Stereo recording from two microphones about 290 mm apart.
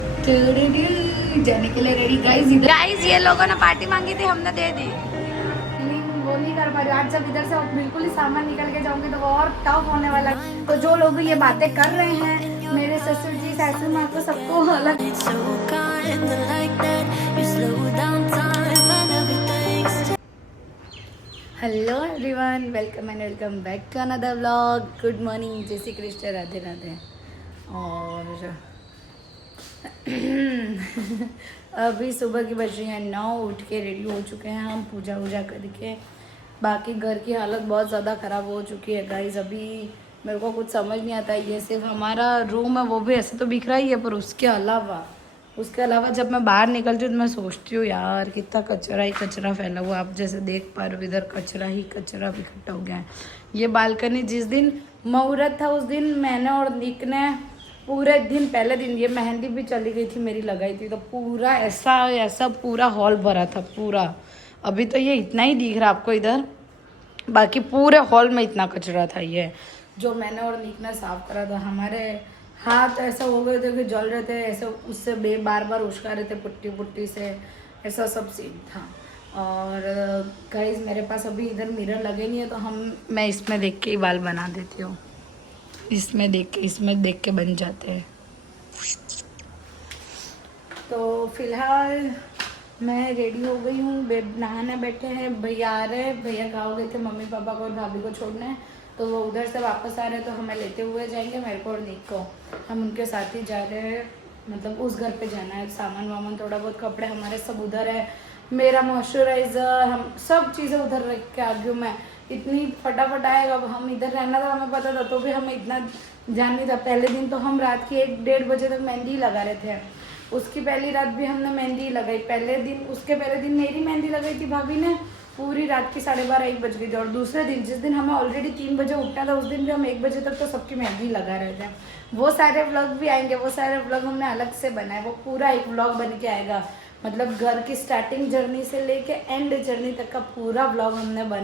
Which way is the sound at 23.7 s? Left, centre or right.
Centre.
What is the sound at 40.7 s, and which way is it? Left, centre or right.
A woman's voice, centre.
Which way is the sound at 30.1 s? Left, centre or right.
Centre.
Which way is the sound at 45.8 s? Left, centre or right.
Centre.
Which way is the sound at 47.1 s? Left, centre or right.
Centre.